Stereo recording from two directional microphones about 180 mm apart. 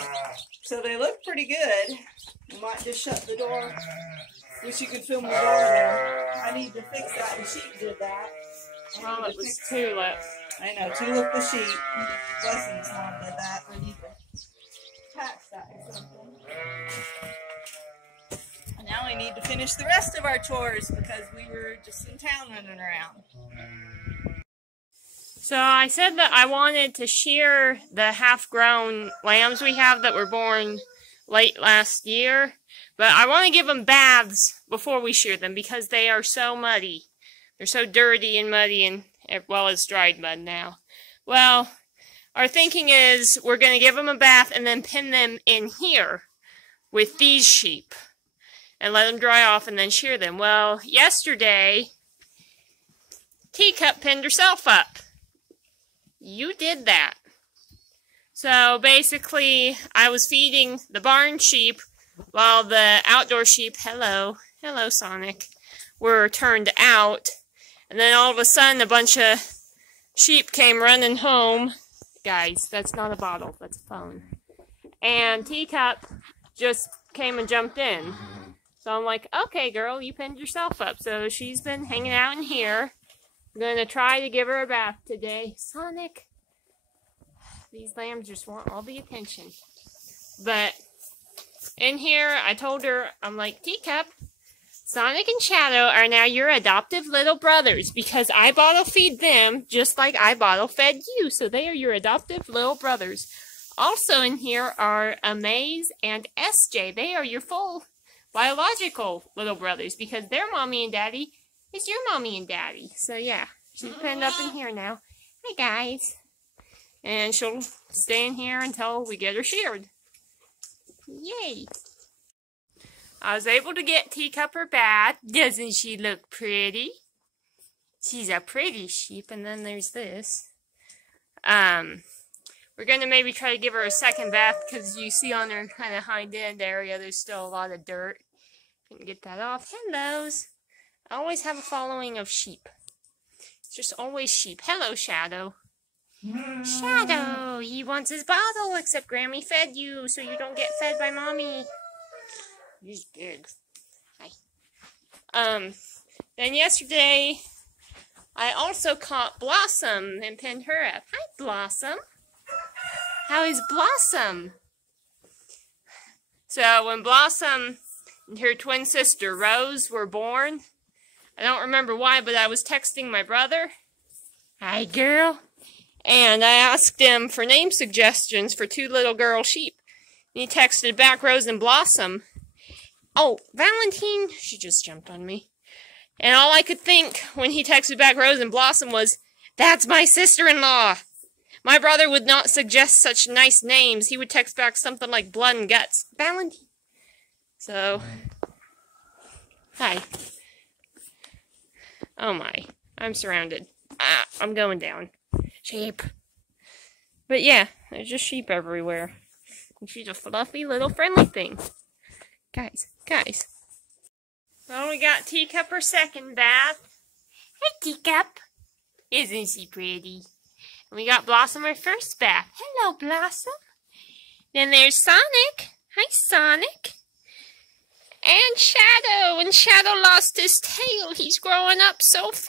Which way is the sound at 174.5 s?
5° left (ahead or behind).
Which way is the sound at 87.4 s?
5° left (ahead or behind).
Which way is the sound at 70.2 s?
10° left (ahead or behind).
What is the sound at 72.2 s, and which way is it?
Speech, 20° left (ahead or behind).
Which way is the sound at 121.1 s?
10° left (ahead or behind).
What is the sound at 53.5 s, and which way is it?
Speech, centre (ahead or behind).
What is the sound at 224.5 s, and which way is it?
A woman's voice, centre (ahead or behind).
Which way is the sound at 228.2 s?
10° left (ahead or behind).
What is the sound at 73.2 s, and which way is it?
A woman's voice, 5° left (ahead or behind).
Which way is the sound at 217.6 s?
5° left (ahead or behind).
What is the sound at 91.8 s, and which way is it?
Speech, centre (ahead or behind).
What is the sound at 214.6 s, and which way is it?
A woman's voice, centre (ahead or behind).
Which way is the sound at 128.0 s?
5° left (ahead or behind).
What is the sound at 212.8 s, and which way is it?
A woman's voice, 5° right (ahead or behind).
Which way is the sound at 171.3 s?
5° right (ahead or behind).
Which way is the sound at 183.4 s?
5° left (ahead or behind).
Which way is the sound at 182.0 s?
5° left (ahead or behind).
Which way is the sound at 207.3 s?
Centre (ahead or behind).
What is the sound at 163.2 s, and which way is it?
Speech, centre (ahead or behind).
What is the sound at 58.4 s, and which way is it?
Speech, 5° right (ahead or behind).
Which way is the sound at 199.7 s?
5° left (ahead or behind).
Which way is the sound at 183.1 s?
20° left (ahead or behind).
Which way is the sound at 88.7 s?
10° right (ahead or behind).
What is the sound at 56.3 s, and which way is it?
Speech, centre (ahead or behind).